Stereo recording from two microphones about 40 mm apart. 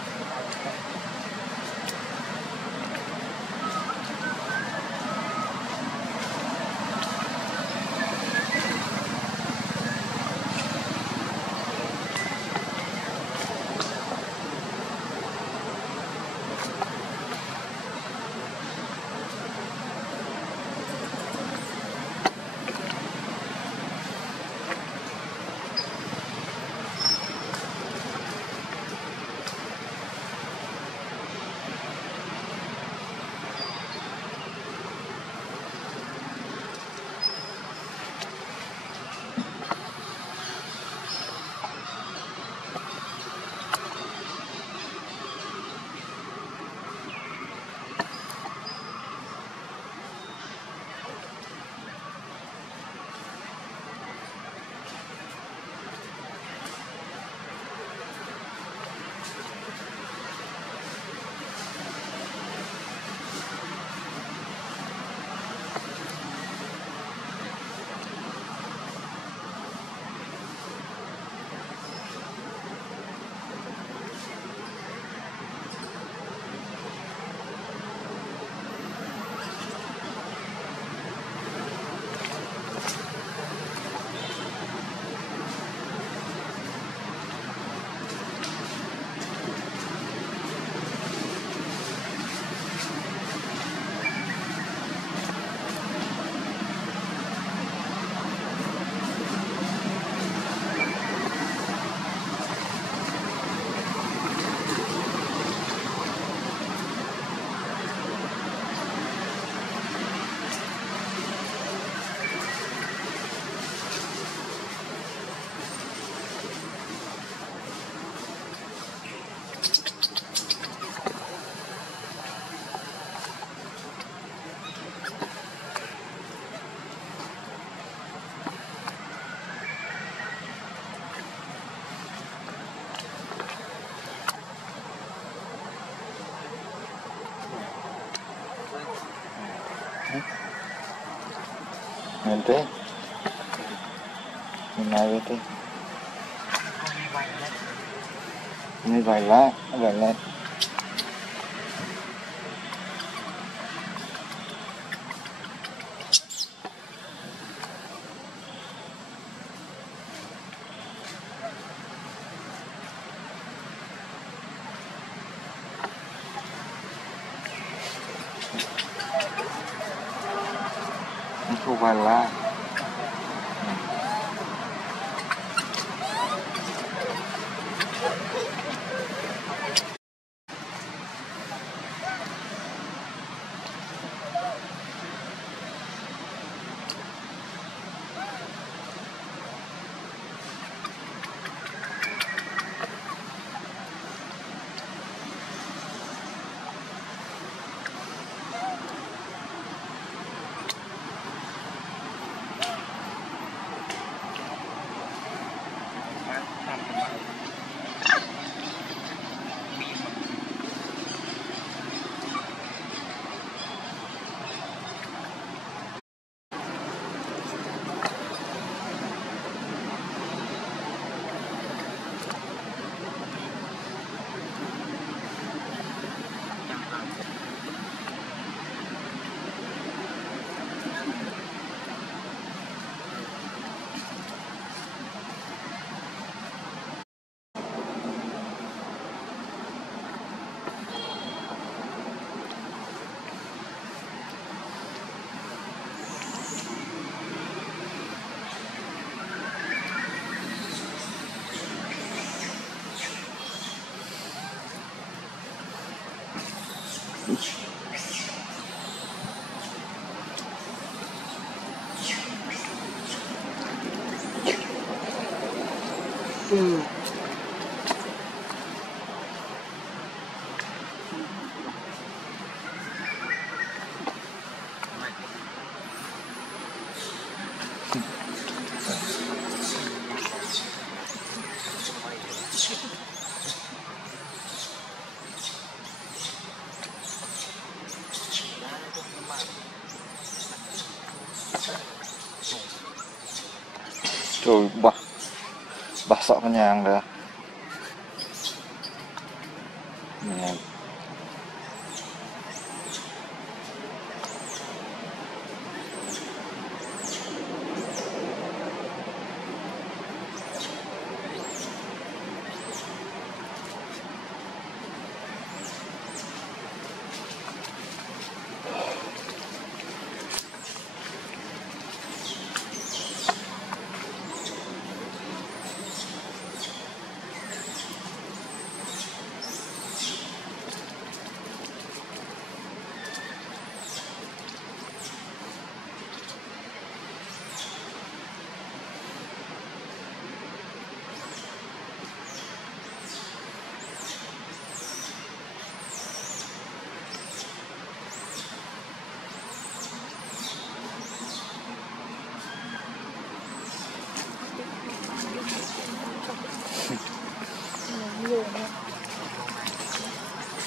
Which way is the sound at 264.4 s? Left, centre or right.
Centre.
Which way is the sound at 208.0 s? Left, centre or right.
Centre.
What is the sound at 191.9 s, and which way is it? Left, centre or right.
Engine, centre.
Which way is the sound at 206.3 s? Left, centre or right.
Centre.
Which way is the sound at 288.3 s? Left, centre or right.
Centre.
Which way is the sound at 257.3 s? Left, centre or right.
Centre.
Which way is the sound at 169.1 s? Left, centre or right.
Centre.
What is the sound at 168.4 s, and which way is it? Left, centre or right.
Vehicle, centre.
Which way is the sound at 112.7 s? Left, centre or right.
Centre.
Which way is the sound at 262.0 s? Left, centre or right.
Centre.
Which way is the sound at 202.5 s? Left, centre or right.
Centre.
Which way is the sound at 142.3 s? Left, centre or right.
Centre.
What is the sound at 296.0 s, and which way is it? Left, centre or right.
Speech, centre.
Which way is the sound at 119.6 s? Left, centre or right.
Right.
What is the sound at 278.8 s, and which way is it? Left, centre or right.
Vehicle, centre.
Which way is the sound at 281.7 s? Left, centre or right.
Centre.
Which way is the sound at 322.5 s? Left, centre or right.
Centre.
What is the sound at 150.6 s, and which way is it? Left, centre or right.
Mouse, centre.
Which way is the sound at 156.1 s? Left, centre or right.
Centre.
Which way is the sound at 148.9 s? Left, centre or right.
Centre.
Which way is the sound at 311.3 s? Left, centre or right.
Centre.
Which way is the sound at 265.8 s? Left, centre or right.
Centre.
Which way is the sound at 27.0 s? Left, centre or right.
Centre.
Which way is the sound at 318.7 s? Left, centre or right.
Centre.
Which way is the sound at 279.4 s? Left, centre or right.
Centre.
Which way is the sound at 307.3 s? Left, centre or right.
Centre.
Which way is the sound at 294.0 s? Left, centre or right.
Centre.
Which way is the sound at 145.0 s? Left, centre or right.
Centre.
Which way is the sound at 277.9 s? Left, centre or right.
Centre.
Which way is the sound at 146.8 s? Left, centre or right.
Centre.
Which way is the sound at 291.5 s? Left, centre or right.
Centre.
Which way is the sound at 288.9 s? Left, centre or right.
Centre.